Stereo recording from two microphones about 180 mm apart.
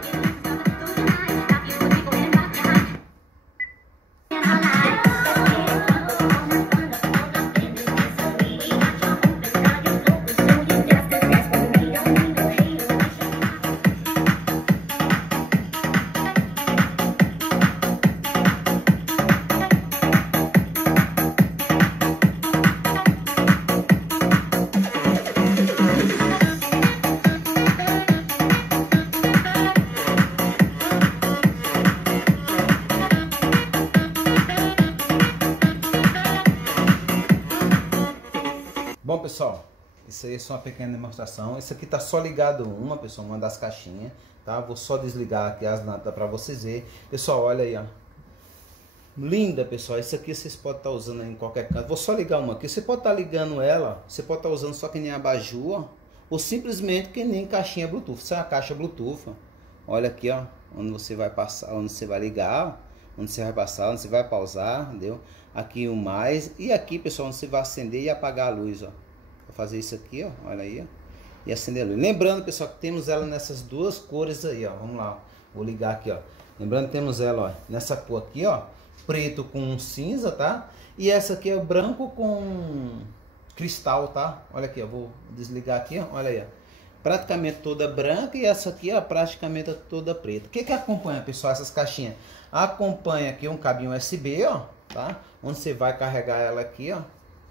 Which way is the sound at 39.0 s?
25° right (ahead or behind).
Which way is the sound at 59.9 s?
40° right (ahead or behind).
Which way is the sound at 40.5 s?
35° right (ahead or behind).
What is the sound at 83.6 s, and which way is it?
Speech, 35° right (ahead or behind).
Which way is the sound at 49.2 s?
35° right (ahead or behind).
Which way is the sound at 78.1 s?
30° right (ahead or behind).